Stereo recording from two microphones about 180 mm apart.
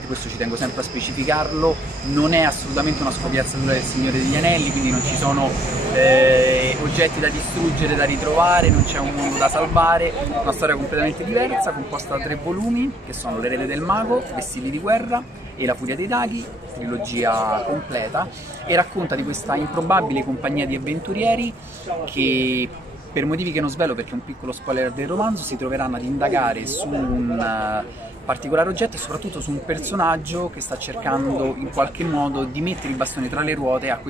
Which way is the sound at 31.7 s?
10° right (ahead or behind).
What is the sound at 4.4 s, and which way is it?
Speech, 15° right (ahead or behind).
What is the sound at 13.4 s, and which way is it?
Speech, 15° right (ahead or behind).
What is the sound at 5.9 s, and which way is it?
Speech, 15° right (ahead or behind).